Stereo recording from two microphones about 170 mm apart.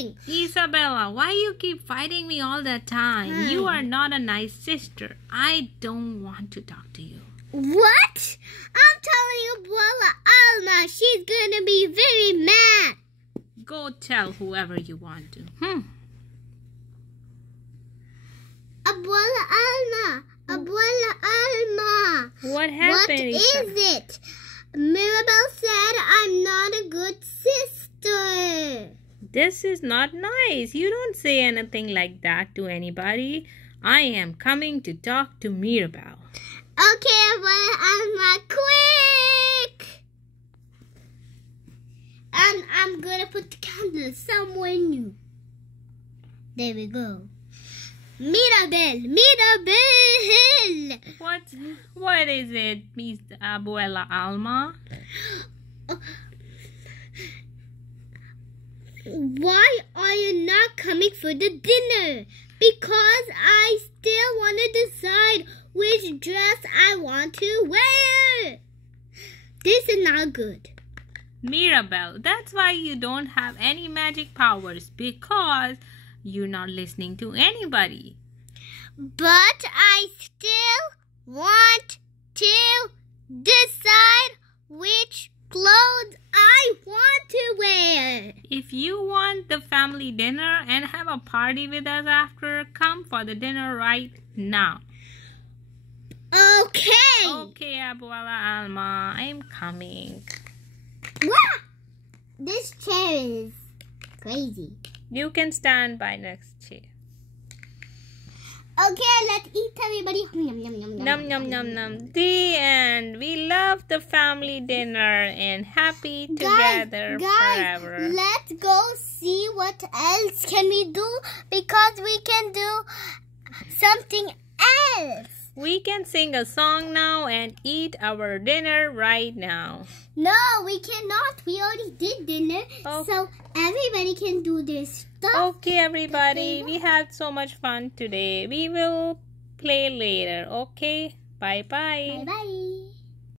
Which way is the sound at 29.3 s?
10° right (ahead or behind).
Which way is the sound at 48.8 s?
90° right.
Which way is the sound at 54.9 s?
90° right.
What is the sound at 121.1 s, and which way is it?
A child's voice, 25° right (ahead or behind).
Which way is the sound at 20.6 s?
15° right (ahead or behind).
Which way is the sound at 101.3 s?
15° right (ahead or behind).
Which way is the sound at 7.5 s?
70° right (ahead or behind).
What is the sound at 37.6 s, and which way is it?
Child singing, 25° right (ahead or behind).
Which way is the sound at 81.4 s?
55° right (ahead or behind).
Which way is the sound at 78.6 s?
55° right (ahead or behind).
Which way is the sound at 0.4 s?
5° right (ahead or behind).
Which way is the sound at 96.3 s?
90° right.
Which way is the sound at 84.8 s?
55° right (ahead or behind).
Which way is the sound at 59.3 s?
90° right.